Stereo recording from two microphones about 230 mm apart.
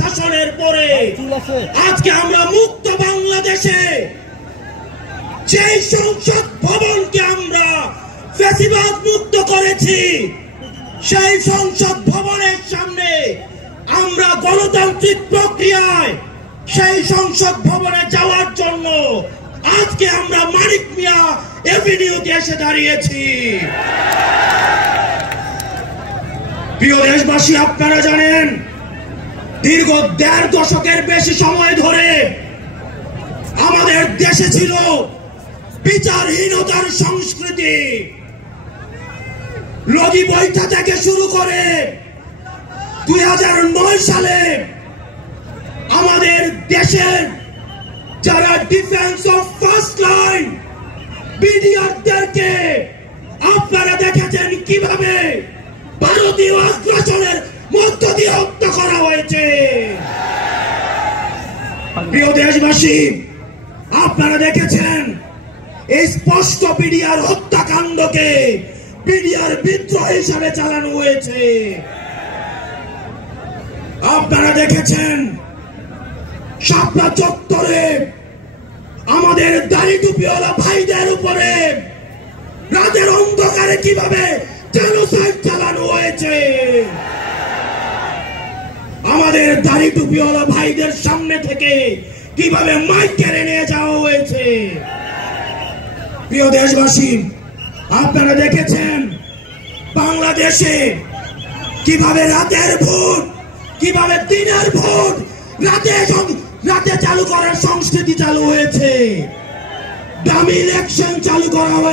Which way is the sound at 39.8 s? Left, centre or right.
Left.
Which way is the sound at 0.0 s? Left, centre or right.
Left.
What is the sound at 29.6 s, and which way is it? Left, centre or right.
Speech, left.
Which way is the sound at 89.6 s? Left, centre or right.
Left.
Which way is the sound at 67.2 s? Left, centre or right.
Left.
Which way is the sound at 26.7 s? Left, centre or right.
Left.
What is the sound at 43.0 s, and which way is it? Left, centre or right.
Speech, left.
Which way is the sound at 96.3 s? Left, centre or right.
Left.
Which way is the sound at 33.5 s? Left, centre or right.
Left.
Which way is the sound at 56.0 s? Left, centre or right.
Left.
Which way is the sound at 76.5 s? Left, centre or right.
Left.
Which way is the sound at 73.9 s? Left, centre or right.
Left.